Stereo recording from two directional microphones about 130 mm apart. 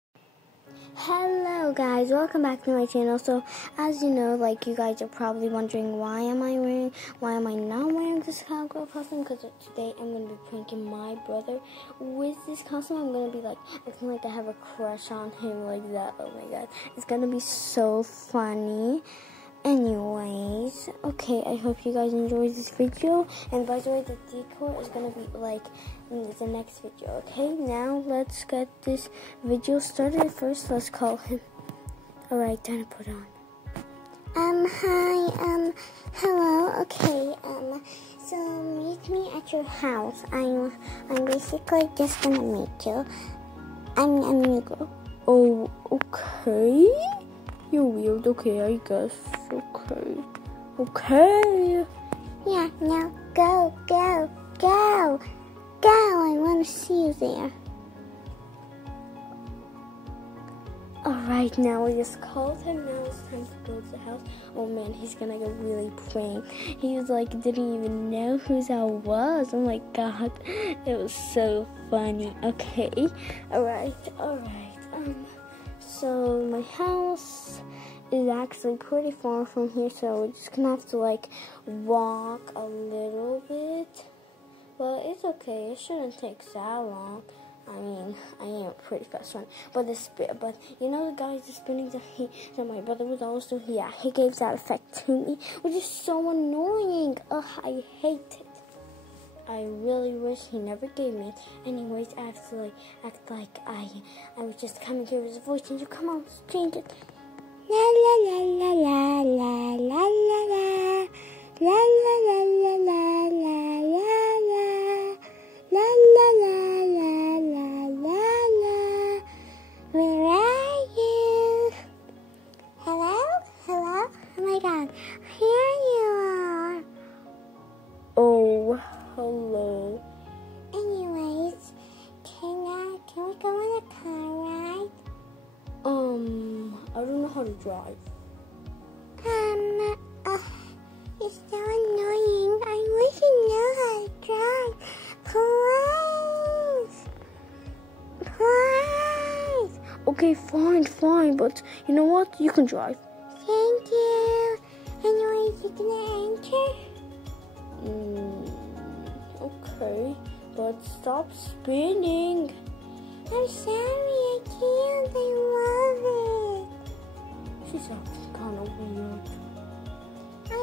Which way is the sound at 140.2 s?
25° left (ahead or behind).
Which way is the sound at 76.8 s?
25° right (ahead or behind).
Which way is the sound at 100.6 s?
30° left (ahead or behind).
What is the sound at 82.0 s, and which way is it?
Music, 35° left (ahead or behind).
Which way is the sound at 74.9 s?
65° left (ahead or behind).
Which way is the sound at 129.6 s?
55° left (ahead or behind).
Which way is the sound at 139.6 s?
15° right (ahead or behind).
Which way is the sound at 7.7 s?
55° right (ahead or behind).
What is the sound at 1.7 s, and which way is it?
Speech, 20° left (ahead or behind).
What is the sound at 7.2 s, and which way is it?
A woman's voice, 35° right (ahead or behind).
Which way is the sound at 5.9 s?
5° right (ahead or behind).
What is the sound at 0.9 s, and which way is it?
Music, 30° left (ahead or behind).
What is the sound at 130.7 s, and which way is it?
Music, 45° left (ahead or behind).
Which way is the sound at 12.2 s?
35° left (ahead or behind).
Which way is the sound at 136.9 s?
55° left (ahead or behind).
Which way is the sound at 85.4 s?
45° left (ahead or behind).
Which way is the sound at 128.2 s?
5° left (ahead or behind).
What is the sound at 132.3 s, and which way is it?
Child singing, 40° left (ahead or behind).